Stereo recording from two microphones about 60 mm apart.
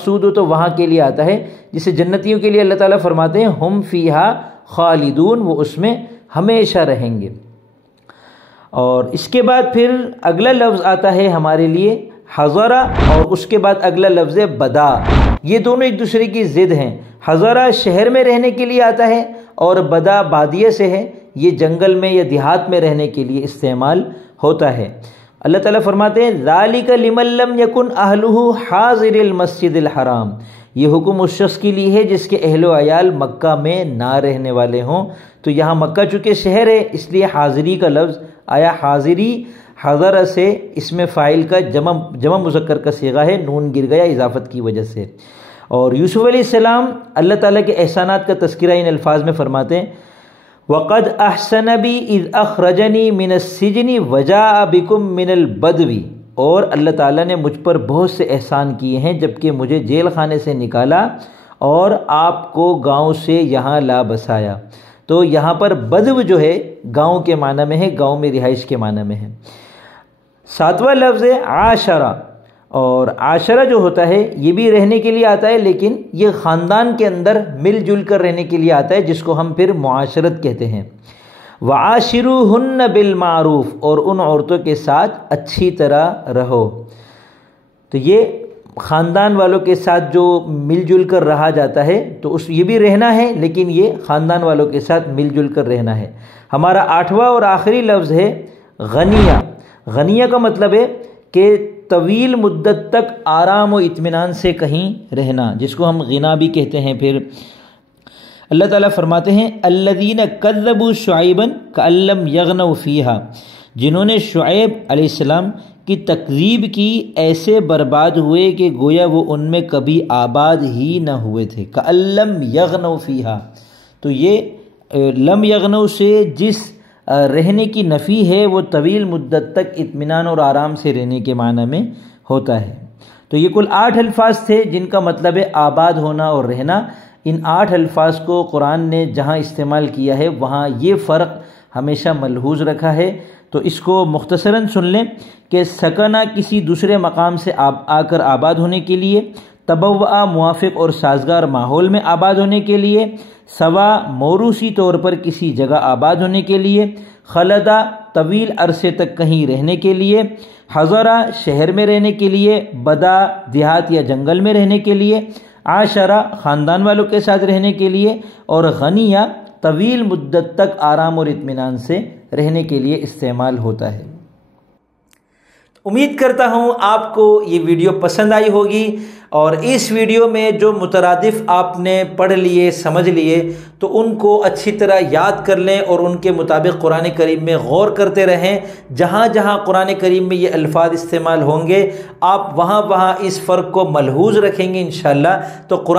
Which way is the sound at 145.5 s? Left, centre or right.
Left.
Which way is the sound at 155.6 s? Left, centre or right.
Left.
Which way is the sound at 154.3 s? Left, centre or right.
Left.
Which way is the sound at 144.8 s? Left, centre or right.
Left.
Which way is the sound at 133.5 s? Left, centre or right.
Left.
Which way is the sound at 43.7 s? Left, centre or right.
Left.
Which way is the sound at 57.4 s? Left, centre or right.
Left.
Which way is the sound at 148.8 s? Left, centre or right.
Left.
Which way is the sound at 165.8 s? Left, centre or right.
Left.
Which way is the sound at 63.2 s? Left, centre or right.
Left.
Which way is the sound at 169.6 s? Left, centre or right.
Left.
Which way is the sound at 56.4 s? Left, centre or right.
Left.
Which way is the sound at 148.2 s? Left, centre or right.
Left.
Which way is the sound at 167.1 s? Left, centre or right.
Left.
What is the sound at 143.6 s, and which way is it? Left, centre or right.
Speech, left.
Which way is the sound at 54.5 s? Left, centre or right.
Centre.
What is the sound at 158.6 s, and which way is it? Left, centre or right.
Speech, left.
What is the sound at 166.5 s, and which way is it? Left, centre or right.
Speech, left.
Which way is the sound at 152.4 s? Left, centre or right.
Left.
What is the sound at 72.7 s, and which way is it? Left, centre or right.
Speech, left.